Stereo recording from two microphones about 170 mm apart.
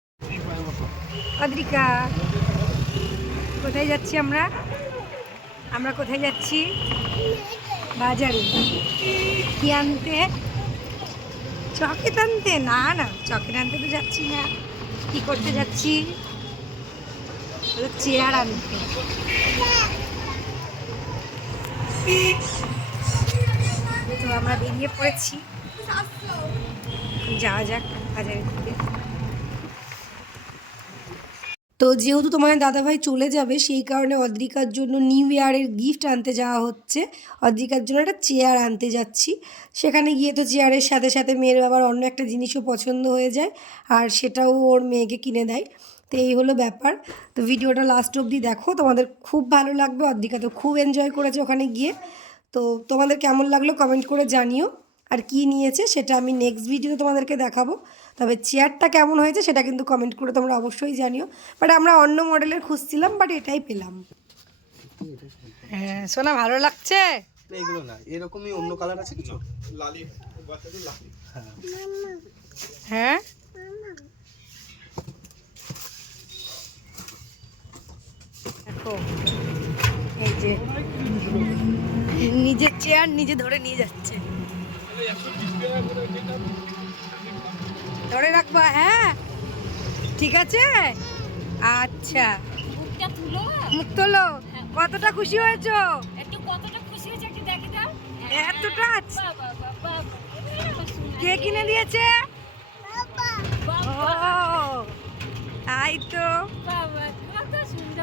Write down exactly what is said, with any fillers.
আদ্রিকা, কোথায় যাচ্ছি আমরা? আমরা কোথায় যাচ্ছি? বাজারে। কি আনতে? চকলেট আনতে? না না, চকলেট আনতে তো যাচ্ছি না। কি করতে যাচ্ছি? চেয়ার আনতে। তো আমরা বেরিয়ে পড়েছি, যাওয়া যাক বাজারের দিকে। তো যেহেতু তোমার দাদাভাই চলে যাবে, সেই কারণে অদ্রিকার জন্য নিউ ইয়ারের গিফট আনতে যাওয়া হচ্ছে। অদ্রিকার জন্য একটা চেয়ার আনতে যাচ্ছি। সেখানে গিয়ে তো চেয়ারের সাথে সাথে মেয়ের আবার অন্য একটা জিনিসও পছন্দ হয়ে যায়, আর সেটাও ওর মেয়েকে কিনে দেয়। তো এই হলো ব্যাপার। তো ভিডিওটা লাস্ট অবধি দেখো, তোমাদের খুব ভালো লাগবে। অদ্রিকা তো খুব এনজয় করেছে ওখানে গিয়ে। তো তোমাদের কেমন লাগলো কমেন্ট করে জানিও। আর কি নিয়েছে সেটা আমি নেক্সট ভিডিওতে তোমাদেরকে দেখাবো। তবে চেয়ারটা কেমন হয়েছে সেটা কিন্তু কমেন্ট করে তোমরা অবশ্যই জানিও। বাট আমরা অন্য মডেলের খুঁজছিলাম, বাট এটাই পেলাম। হ্যাঁ সোনা, ভালো লাগছে? এগুলো না, এরকমই অন্য কালার আছে কিছু? লালি, বাচ্চাদের লালি। হ্যাঁ দেখো, এই যে নিজের চেয়ার নিজে ধরে নিয়ে যাচ্ছে। ধরে রাখবা? হ্যাঁ ঠিক আছে। আচ্ছা মুখ তোলো। কতটা খুশি হয়েছো? এতটা? কে কিনে দিয়েছে? ও তাই তো।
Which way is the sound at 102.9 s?
15° left (ahead or behind).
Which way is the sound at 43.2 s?
45° right (ahead or behind).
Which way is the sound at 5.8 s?
Centre (ahead or behind).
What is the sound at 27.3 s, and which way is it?
Speech, 5° left (ahead or behind).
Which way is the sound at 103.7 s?
60° left (ahead or behind).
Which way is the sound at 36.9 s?
50° right (ahead or behind).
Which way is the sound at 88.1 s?
90° left.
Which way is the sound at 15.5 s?
5° left (ahead or behind).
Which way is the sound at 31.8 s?
60° right (ahead or behind).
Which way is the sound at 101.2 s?
10° left (ahead or behind).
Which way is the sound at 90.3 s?
30° left (ahead or behind).